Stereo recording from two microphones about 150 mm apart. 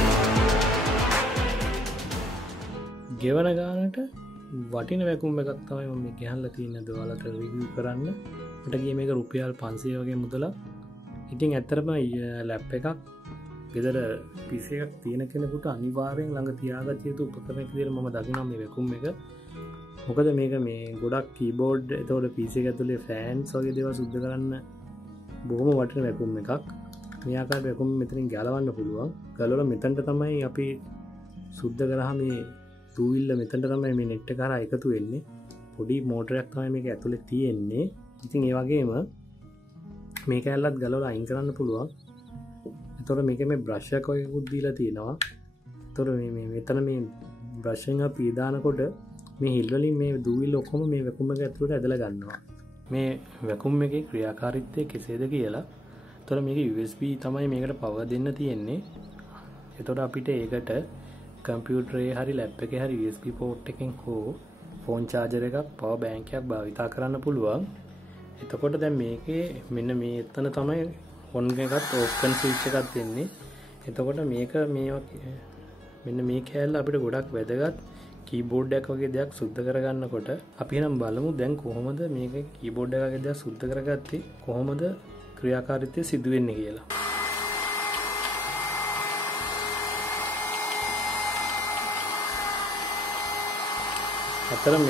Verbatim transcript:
ගෙවන ගානට වටින වැකුම් එකක් තමයි මම මේ ගහලා තියෙන්නේ ඔයාලට රිවිව් කරන්න. මට ගියේ මේක රුපියල් පන්සිය වගේ මුදලක්. ඉතින් ඇත්තටම ලැප් එකක් ගෙදර පී සී එකක් තියෙන කෙනෙකුට අනිවාර්යෙන් ළඟ තියාගත යුතු උපකරණයක් විදිහට මම දකිනවා මේ වැකුම් එක. මොකද මේක මේ ගොඩක් කීබෝඩ් එතකොට පී සී එක ඇතුලේ ෆෑන්ස් වගේ දේවල් සුද්ධ කරන්න බොහොම වටින වැකුම් එකක්. මේ ආකාරයට වැකුම් මෙතනින් ගලවන්න පුළුවන්. ගලවලා මෙතනට තමයි අපි සුද්ධ කරාම මේ තූවිල්ල මෙතනට තමයි මේ නෙට් එක හරහා එකතු වෙන්නේ. පොඩි මෝටරයක් තමයි මේක ඇතුලේ තියෙන්නේ. ඉතින් ඒ වගේම මේක ඇල්ලත් ගලවලා අයින් කරන්න පුළුවන්. එතකොට මේකේ මේ බ්‍රෂ් එකක් වගේකුත් දීලා තියෙනවා. එතකොට මේ මේ මෙතන මේ බ්‍රෂ් එකෙන් අපි දානකොට මේ හිල් වලින් මේ දූවිල්ල ඔක්කොම මේ වැකුම් එක ඇතුලට ඇදලා ගන්නවා. මේ වැකුම් එකේ ක්‍රියාකාරීත්වය කෙසේද කියලා. එතකොට මේක යු එස් බී තමයි මේකට පවර් දෙන්න තියෙන්නේ. එතකොට අපිට ඒකට කම්පියුටරේ හරි ලැප් එකේ හරි යු එස් බී පෝට් එකෙන් හෝ ෆෝන් චාර්ජර් එකක් පවර් බැංක් එකක් භාවිතා කරන්න පුළුවන්. එතකොට දැන් මේකේ මෙන්න මේ එතන තමයි ඔන් එකත් ඕපන් ස්විච් එකක් දෙන්නේ. එතකොට මේක මේ මෙන්න මේ කෑල්ල අපිට ගොඩක් වැදගත් කීබෝඩ් එකක් වගේ දෙයක් සුද්ධ කරගන්නකොට. අපි එහෙනම් බලමු දැන් කොහොමද මේක කීබෝඩ් එක වගේ දෙයක් සුද්ධ කරගත්තේ කොහොමද ක්‍රියාකාරීත්වය සිදු වෙන්නේ කියලා. අතර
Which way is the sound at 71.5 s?
10° left (ahead or behind).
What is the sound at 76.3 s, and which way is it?
Speech, centre (ahead or behind).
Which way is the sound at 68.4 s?
Centre (ahead or behind).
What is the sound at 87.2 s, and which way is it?
Hair dryer, 15° left (ahead or behind).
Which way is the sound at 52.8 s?
Centre (ahead or behind).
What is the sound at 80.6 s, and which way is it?
Speech, 5° right (ahead or behind).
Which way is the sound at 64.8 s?
20° right (ahead or behind).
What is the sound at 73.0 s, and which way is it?
Speech, centre (ahead or behind).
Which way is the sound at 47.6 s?
20° left (ahead or behind).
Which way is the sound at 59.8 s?
10° right (ahead or behind).